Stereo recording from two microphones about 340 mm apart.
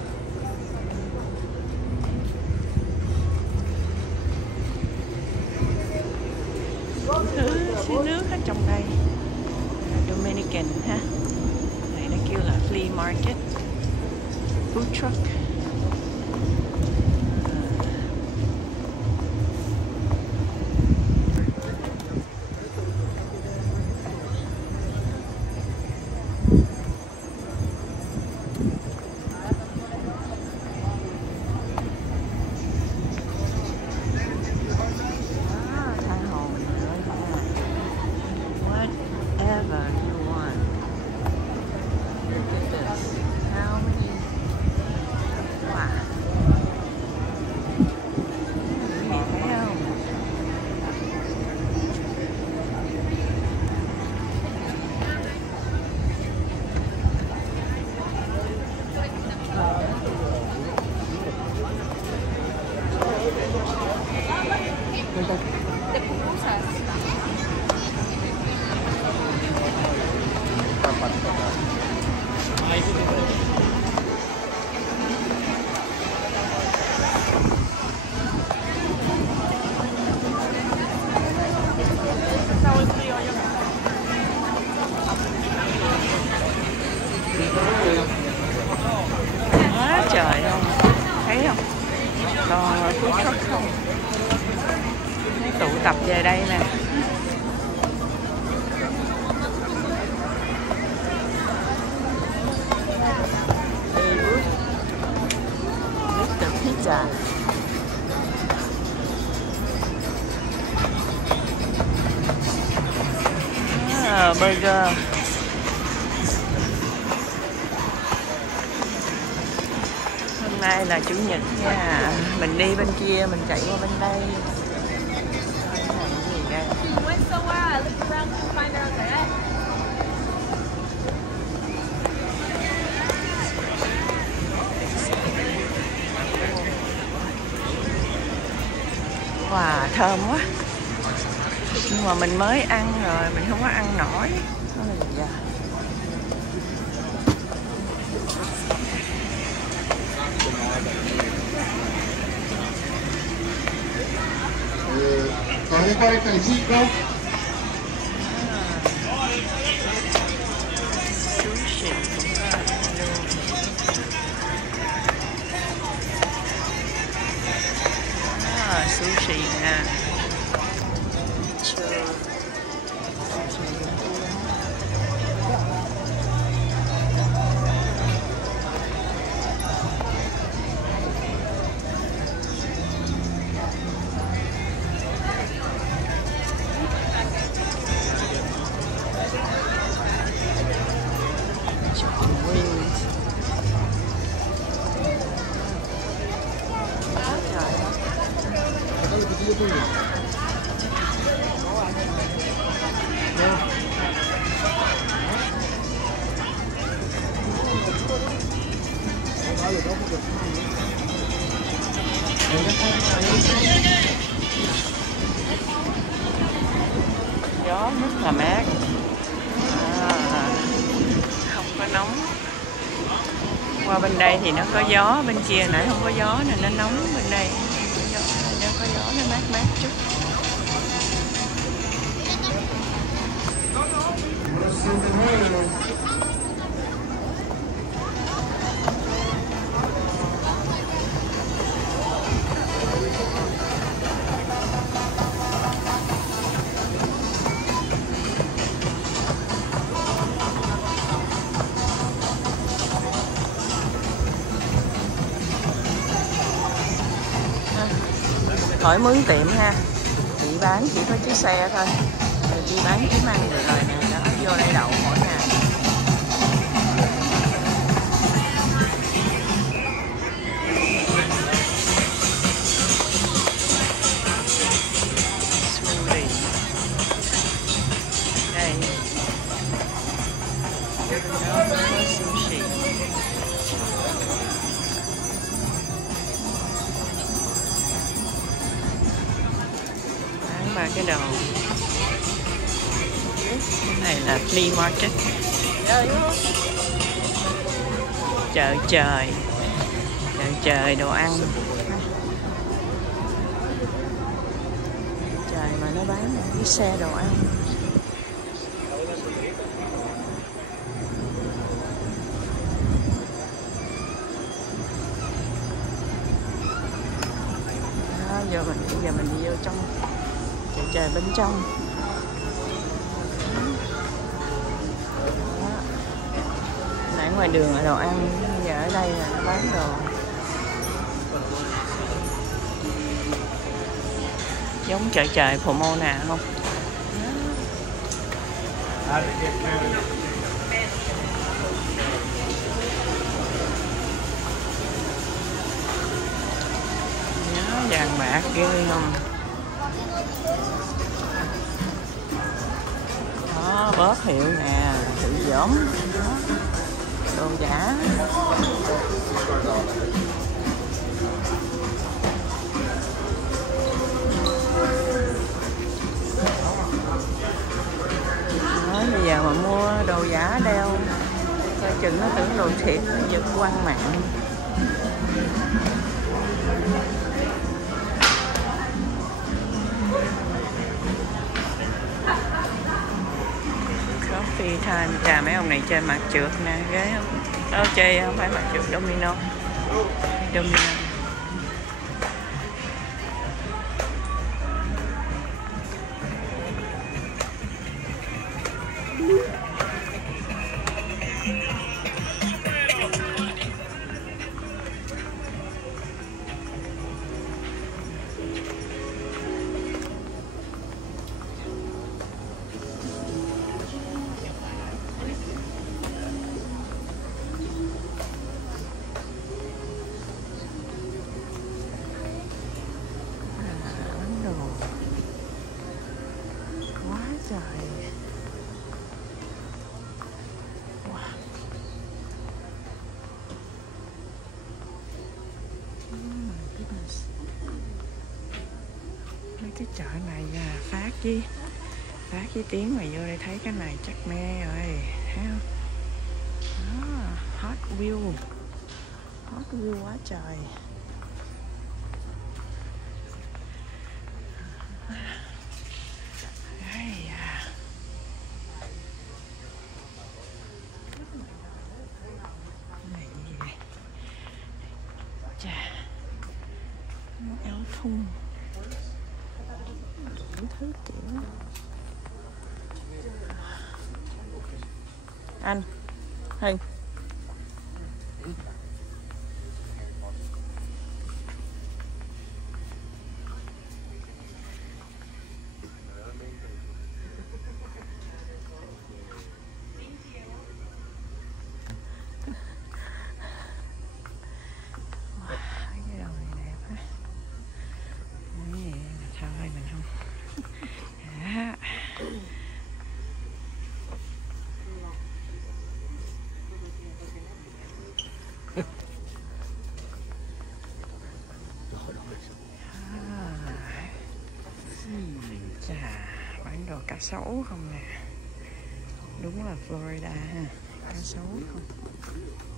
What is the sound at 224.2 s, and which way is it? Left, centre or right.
Speech, centre.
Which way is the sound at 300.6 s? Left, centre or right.
Centre.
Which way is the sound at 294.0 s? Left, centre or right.
Left.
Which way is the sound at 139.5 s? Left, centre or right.
Centre.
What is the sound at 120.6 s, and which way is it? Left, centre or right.
Speech, centre.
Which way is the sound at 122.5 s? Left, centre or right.
Centre.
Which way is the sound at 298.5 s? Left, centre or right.
Centre.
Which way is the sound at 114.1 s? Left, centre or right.
Centre.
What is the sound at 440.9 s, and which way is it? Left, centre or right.
Music, centre.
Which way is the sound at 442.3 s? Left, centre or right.
Centre.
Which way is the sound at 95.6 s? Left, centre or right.
Centre.